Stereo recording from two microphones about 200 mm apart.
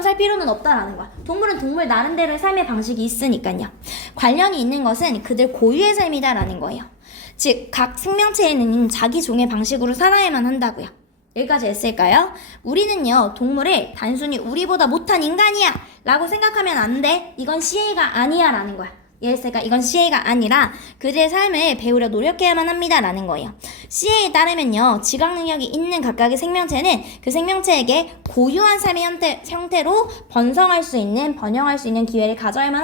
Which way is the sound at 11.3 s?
40° left (ahead or behind).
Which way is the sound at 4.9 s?
70° left (ahead or behind).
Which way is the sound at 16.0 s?
55° left (ahead or behind).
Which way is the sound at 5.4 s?
35° left (ahead or behind).